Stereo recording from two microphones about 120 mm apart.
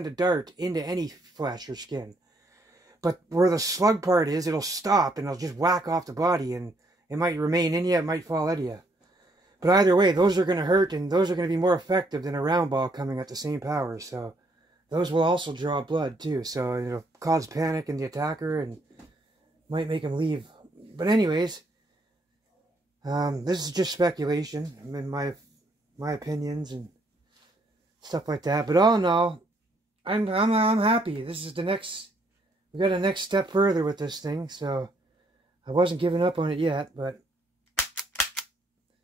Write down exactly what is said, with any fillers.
the dart into any flesh or skin. But where the slug part is, it'll stop and it'll just whack off the body, and it might remain in you, it might fall out of you. But either way, those are going to hurt, and those are going to be more effective than a round ball coming at the same power. So those will also draw blood too. So it'll cause panic in the attacker and might make him leave. But anyways, um, this is just speculation. I mean, my my opinions and stuff like that. But all in all, I'm I'm I'm happy. This is the next. We got a next step further with this thing, so I wasn't giving up on it yet, but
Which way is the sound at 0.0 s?
35° right (ahead or behind).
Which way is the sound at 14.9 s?
40° right (ahead or behind).